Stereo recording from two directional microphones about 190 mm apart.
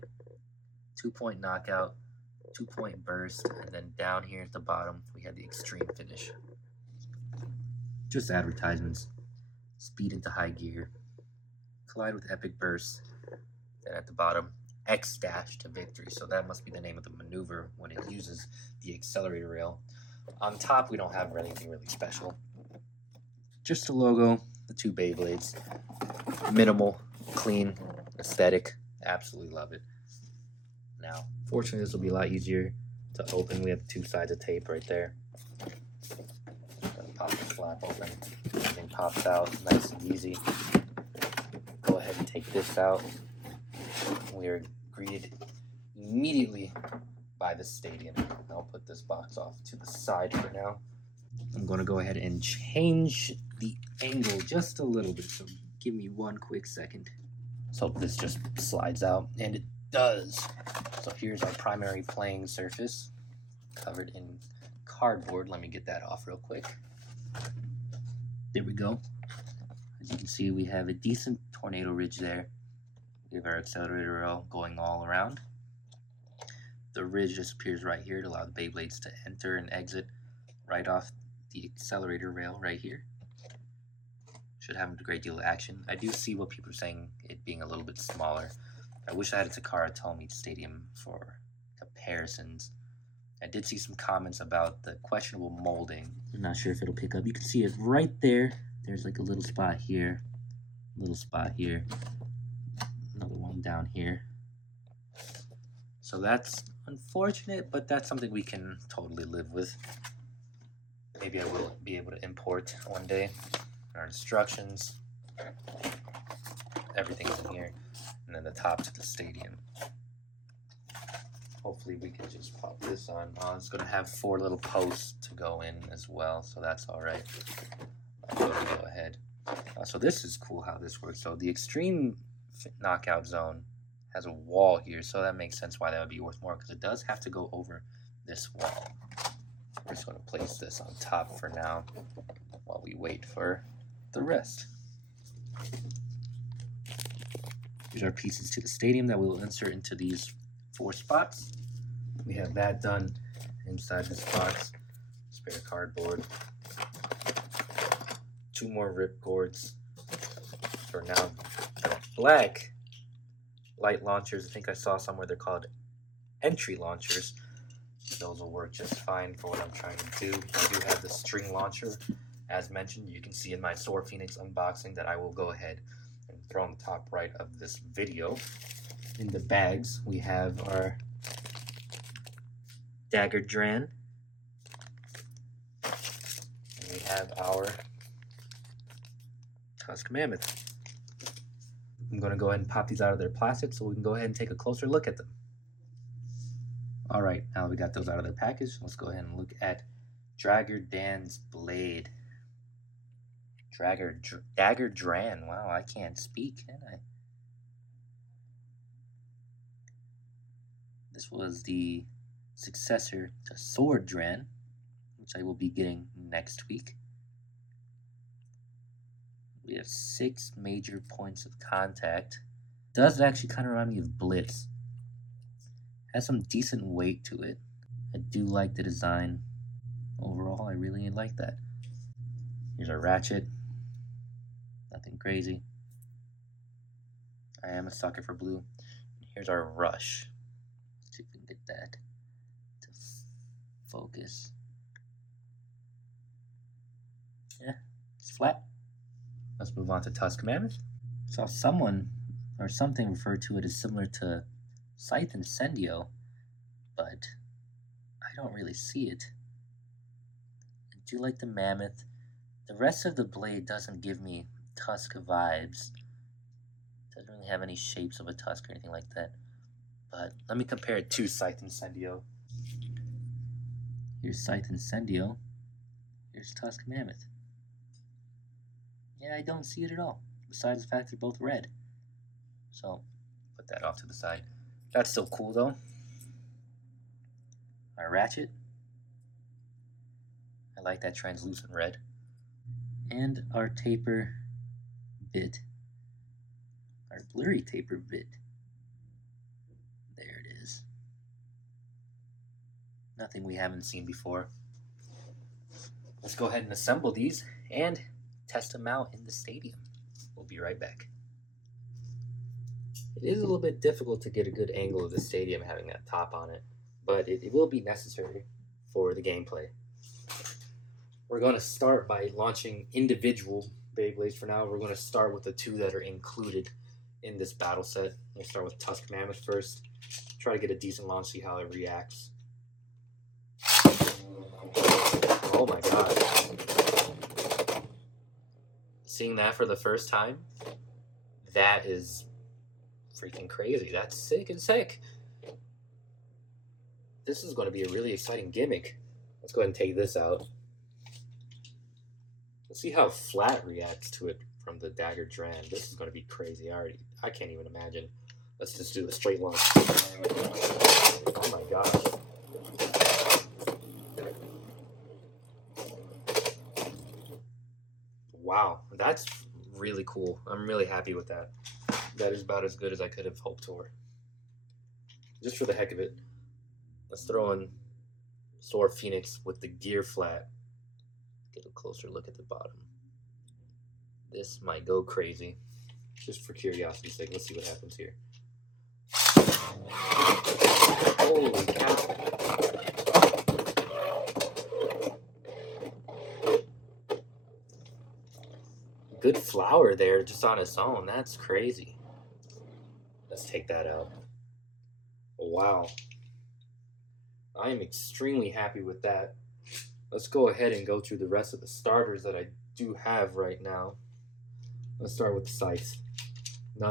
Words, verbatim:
two-point knockout, two-point burst, and then down here at the bottom, we have the extreme finish. Just advertisements. Speed into high gear. Collide with epic burst. Then at the bottom, X dash to victory. So that must be the name of the maneuver when it uses the accelerator rail. On top, we don't have anything really special. Just a logo, the two Beyblades. Minimal, clean, aesthetic. Absolutely love it. Now, fortunately, this will be a lot easier to open. We have two sides of tape right there. Pop the flap open. Everything pops out nice and easy. Go ahead and take this out. We are greeted immediately by the stadium. I'll put this box off to the side for now. I'm going to go ahead and change the angle just a little bit. So give me one quick second. So this just slides out, and it does. So here's our primary playing surface covered in cardboard. Let me get that off real quick. There we go. As you can see, we have a decent tornado ridge there. We have our accelerator rail going all around. The ridge just appears right here to allow the Beyblades to enter and exit right off the accelerator rail right here. Should have a great deal of action. I do see what people are saying, it being a little bit smaller. I wish I had a Takara Tomy Stadium for comparisons. I did see some comments about the questionable molding. I'm not sure if it'll pick up. You can see it right there. There's like a little spot here, little spot here, another one down here. So that's unfortunate, but that's something we can totally live with. Maybe I will be able to import one day. Our instructions, everything's in here, and then the top to the stadium. Hopefully we can just pop this on. Oh, it's going to have four little posts to go in as well, so that's all right. I'm going to go ahead. Uh, so this is cool how this works. So the extreme knockout zone has a wall here, so that makes sense why that would be worth more, because it does have to go over this wall. We're just going to place this on top for now while we wait for the rest. Here's our pieces to the stadium that we will insert into these four spots. We have that done. Inside this box, spare cardboard, two more rip cords for now. Black light launchers. I think I saw somewhere they're called entry launchers. Those will work just fine for what I'm trying to do. I do have the string launcher. As mentioned, you can see in my Sword Phoenix unboxing that I will go ahead and throw on the top right of this video. In the bags, we have our Dagger Dran. And we have our Tusk Mammoth. I'm going to go ahead and pop these out of their plastic so we can go ahead and take a closer look at them. Alright, now that we got those out of their package, let's go ahead and look at Dagger Dan's blade. Dagger, Dr Dagger Dran. Wow, I can't speak, can I? This was the successor to Sword Dran, which I will be getting next week. We have six major points of contact. It does actually kind of remind me of Blitz. Has some decent weight to it. I do like the design. Overall, I really like that. Here's our Ratchet. Nothing crazy. I am a sucker for blue. Here's our Rush. Let's see if we can get that to focus. Yeah, it's flat. Let's move on to Tusk Mammoth. Saw someone or something refer to it as similar to Scythe Incendio, but I don't really see it. I do like the Mammoth. The rest of the blade doesn't give me Tusk vibes. Doesn't really have any shapes of a tusk or anything like that. But let me compare it to Scythe Incendio. Here's Scythe Incendio. Here's Tusk Mammoth. Yeah, I don't see it at all, besides the fact they're both red. So, put that off to the side. That's still cool, though. Our Ratchet. I like that translucent red. And our taper bit. Our blurry taper bit. There it is. Nothing we haven't seen before. Let's go ahead and assemble these and test them out in the stadium. We'll be right back. It is a little bit difficult to get a good angle of the stadium having that top on it, but it, it will be necessary for the gameplay. We're going to start by launching individual Beyblades for now. We're going to start with the two that are included in this battle set. We'll start with Tusk Mammoth first. Try to get a decent launch, see how it reacts. Oh my god. Seeing that for the first time, that is freaking crazy. That's sick and sick. This is going to be a really exciting gimmick. Let's go ahead and take this out. Let's see how Flat reacts to it from the Dagger Dran. This is going to be crazy. I already, I can't even imagine. Let's just do a straight launch. Oh my gosh. Wow, that's really cool. I'm really happy with that. That is about as good as I could have hoped for. Just for the heck of it, let's throw in Sora Phoenix with the gear flat. Get a closer look at the bottom. This might go crazy. Just for curiosity's sake, let's see what happens here. Holy cow. Good flower there just on its own. That's crazy. Let's take that out. Wow. I am extremely happy with that. Let's go ahead and go through the rest of the starters that I do have right now. Let's start with Scythe.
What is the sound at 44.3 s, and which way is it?
Speech, 10° left (ahead or behind).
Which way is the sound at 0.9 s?
10° left (ahead or behind).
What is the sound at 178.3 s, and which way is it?
Crumpling, 45° left (ahead or behind).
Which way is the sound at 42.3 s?
5° left (ahead or behind).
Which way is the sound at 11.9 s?
10° left (ahead or behind).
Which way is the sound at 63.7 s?
25° left (ahead or behind).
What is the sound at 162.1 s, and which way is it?
Speech, 5° left (ahead or behind).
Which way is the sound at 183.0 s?
5° left (ahead or behind).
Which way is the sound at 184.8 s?
10° right (ahead or behind).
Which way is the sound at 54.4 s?
10° left (ahead or behind).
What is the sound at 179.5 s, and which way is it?
Speech, 25° left (ahead or behind).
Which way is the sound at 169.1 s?
15° left (ahead or behind).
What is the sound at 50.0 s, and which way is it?
Speech, 5° left (ahead or behind).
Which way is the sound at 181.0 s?
5° left (ahead or behind).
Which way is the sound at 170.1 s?
60° left (ahead or behind).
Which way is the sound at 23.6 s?
5° left (ahead or behind).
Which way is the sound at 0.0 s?
35° right (ahead or behind).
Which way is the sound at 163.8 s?
10° left (ahead or behind).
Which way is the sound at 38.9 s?
Centre (ahead or behind).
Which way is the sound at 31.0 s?
5° left (ahead or behind).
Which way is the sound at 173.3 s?
5° left (ahead or behind).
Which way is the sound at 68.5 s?
10° left (ahead or behind).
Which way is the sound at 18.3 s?
5° left (ahead or behind).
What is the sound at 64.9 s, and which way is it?
Speech, 10° left (ahead or behind).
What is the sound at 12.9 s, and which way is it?
Speech, 15° right (ahead or behind).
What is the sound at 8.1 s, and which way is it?
Speech, 10° left (ahead or behind).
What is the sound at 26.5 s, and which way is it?
Speech, 10° left (ahead or behind).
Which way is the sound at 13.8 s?
5° left (ahead or behind).